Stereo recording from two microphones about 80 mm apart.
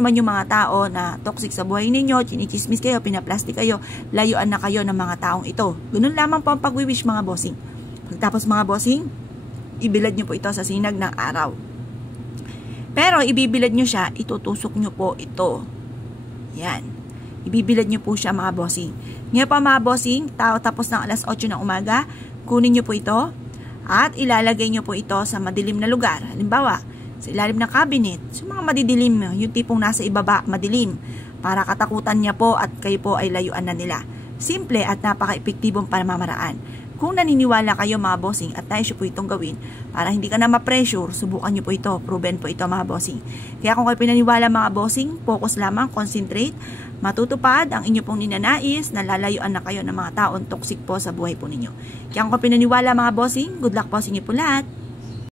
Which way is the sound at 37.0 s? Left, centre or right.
Left.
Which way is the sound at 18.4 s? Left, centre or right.
Left.